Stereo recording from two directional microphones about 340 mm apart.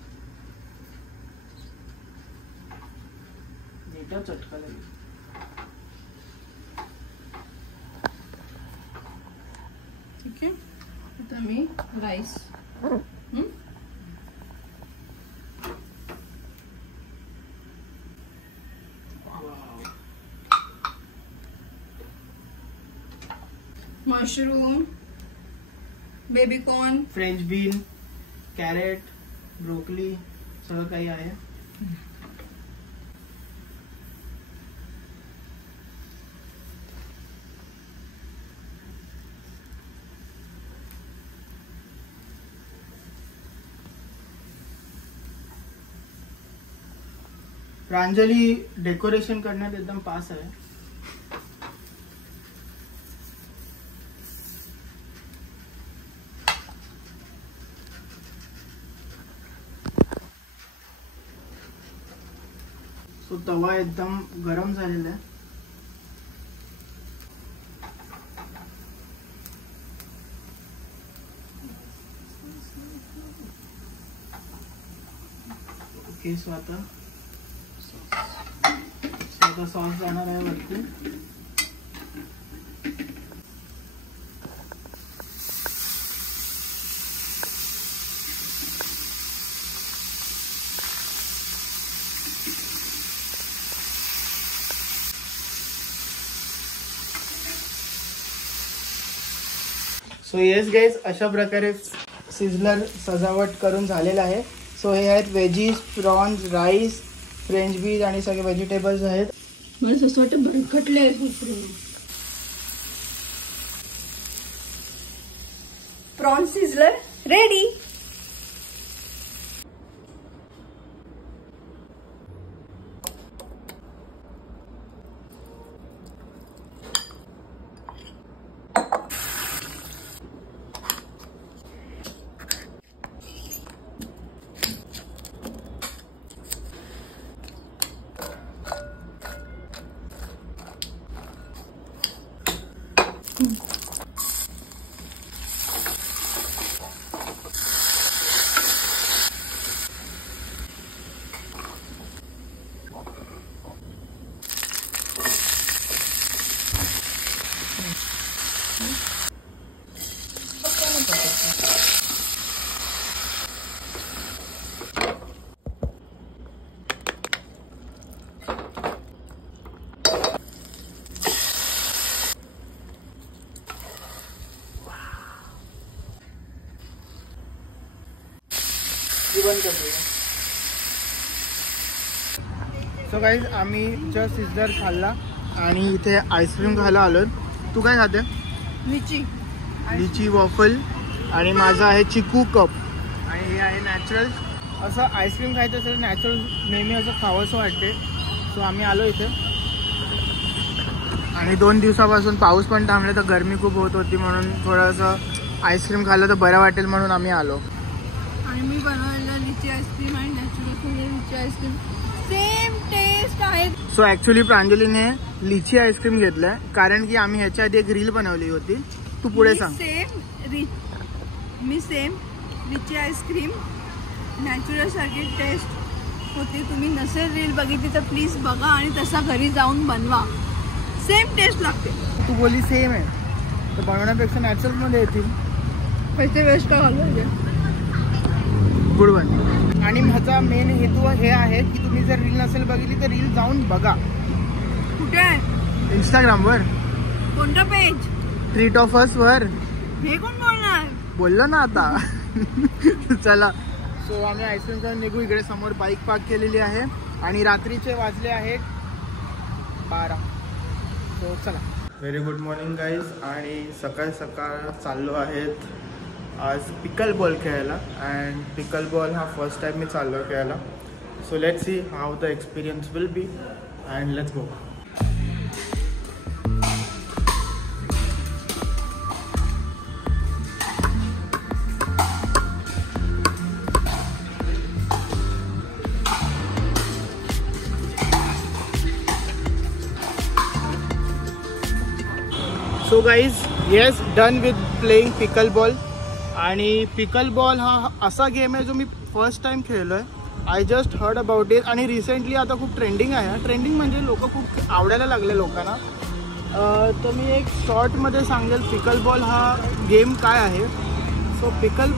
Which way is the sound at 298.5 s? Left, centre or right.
Right.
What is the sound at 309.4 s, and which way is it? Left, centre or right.
Speech, right.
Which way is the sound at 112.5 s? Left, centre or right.
Centre.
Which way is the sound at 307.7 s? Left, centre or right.
Centre.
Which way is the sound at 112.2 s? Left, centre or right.
Centre.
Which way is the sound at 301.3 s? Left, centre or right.
Centre.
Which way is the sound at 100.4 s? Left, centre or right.
Centre.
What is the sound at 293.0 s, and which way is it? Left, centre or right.
Speech, centre.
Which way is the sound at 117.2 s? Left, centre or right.
Centre.